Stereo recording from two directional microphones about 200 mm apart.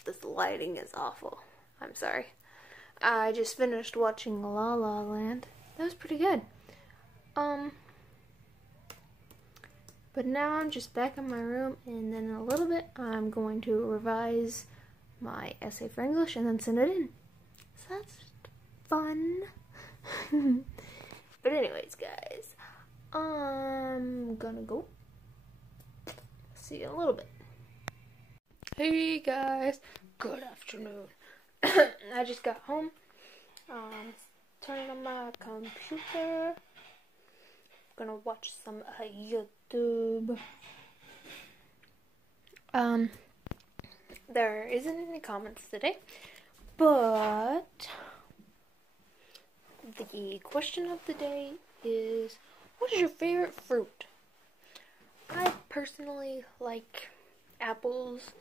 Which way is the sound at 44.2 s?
5° left (ahead or behind).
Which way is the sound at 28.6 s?
Centre (ahead or behind).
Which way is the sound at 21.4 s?
10° left (ahead or behind).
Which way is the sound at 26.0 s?
15° left (ahead or behind).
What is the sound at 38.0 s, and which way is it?
Speech, 10° left (ahead or behind).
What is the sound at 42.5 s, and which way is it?
Speech, centre (ahead or behind).